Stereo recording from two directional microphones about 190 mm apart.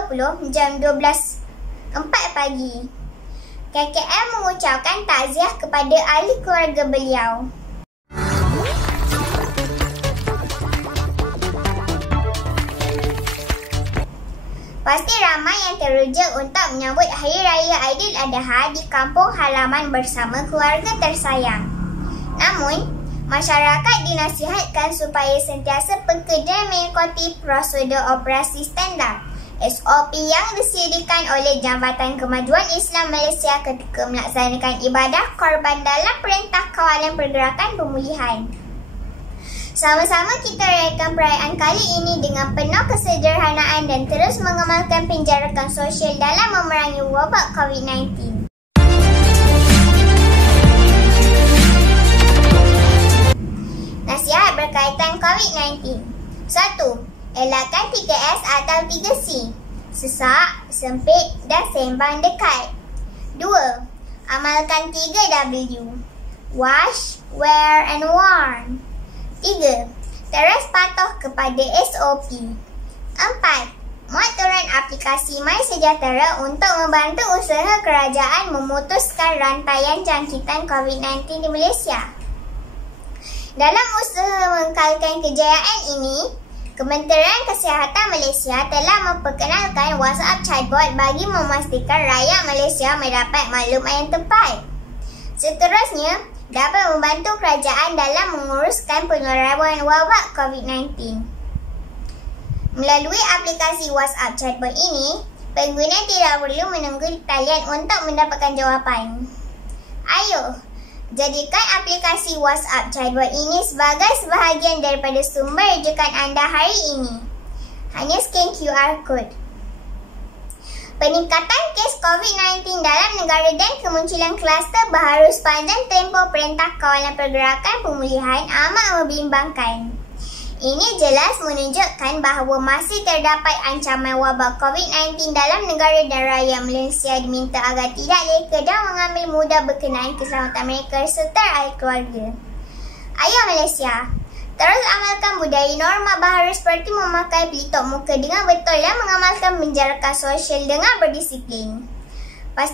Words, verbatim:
jam dua belas empat pagi. K K M mengucapkan takziah kepada ahli keluarga beliau. Pasti ramai yang teruja untuk menyambut Hari Raya Aidiladha di kampung halaman bersama keluarga tersayang. Namun, masyarakat dinasihatkan supaya sentiasa peka dan mengikuti prosedur operasi standar S O P yang disediakan oleh Jambatan Kemajuan Islam Malaysia ketika melaksanakan ibadah korban dalam Perintah Kawalan Pergerakan Pemulihan. Sama-sama kita rayakan perayaan kali ini dengan penuh kesederhanaan dan terus mengamalkan penjarakan sosial dalam memerangi wabak COVID sembilan belas. Nasihat berkaitan COVID sembilan belas. satu. Elakkan tiga S atau tiga C. Sesak, sempit dan sembang dekat. dua. Amalkan tiga W. Wash, wear and warn. tiga. Terus patuh kepada S O P. empat. Muat turun aplikasi MySejahtera untuk membantu usaha kerajaan memutuskan rantaian jangkitan COVID sembilan belas di Malaysia. Dalam usaha mengekalkan kejayaan ini, Kementerian Kesihatan Malaysia telah memperkenalkan WhatsApp chatbot bagi memastikan rakyat Malaysia mendapat maklumat yang tepat. Seterusnya, dapat membantu kerajaan dalam menguruskan penularan wabak COVID sembilan belas. Melalui aplikasi WhatsApp chatbot ini, pengguna tidak perlu menunggu di talian untuk mendapatkan jawapan. Ayo, jadikan aplikasi WhatsApp chatbot ini sebagai sebahagian daripada sumber rujukan anda hari ini. Hanya scan Q R code. Peningkatan kes COVID sembilan belas dalam negara dan kemunculan kluster baharu sepanjang tempoh Perintah Kawalan Pergerakan Pemulihan amat membimbangkan. Ini jelas menunjukkan bahawa masih terdapat ancaman wabak COVID sembilan belas dalam negara dan rakyat Malaysia diminta agar tidak leka dan mengambil mudah berkenaan keselamatan mereka serta ahli keluarga. Ayo Malaysia, terus amalkan budaya norma baharu seperti memakai pelitup muka dengan betul dan mengamalkan penjarakan sosial dengan berdisiplin.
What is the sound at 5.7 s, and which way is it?
A woman's voice, 15° left (ahead or behind).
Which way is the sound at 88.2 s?
Centre (ahead or behind).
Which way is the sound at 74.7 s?
5° left (ahead or behind).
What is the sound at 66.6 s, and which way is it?
A child's voice, 5° left (ahead or behind).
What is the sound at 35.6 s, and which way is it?
A child's voice, 20° left (ahead or behind).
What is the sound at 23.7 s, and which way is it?
A child's voice, 20° left (ahead or behind).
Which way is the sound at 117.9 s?
20° left (ahead or behind).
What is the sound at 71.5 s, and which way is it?
A child's voice, 20° left (ahead or behind).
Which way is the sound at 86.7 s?
Centre (ahead or behind).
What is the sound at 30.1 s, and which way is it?
A child's voice, 20° left (ahead or behind).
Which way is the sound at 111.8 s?
20° left (ahead or behind).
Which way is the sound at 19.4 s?
15° left (ahead or behind).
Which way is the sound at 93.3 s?
20° left (ahead or behind).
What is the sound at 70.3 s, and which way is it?
A child's voice, 10° left (ahead or behind).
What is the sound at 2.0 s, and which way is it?
A woman's voice, 5° left (ahead or behind).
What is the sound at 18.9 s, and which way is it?
A woman's voice, 5° left (ahead or behind).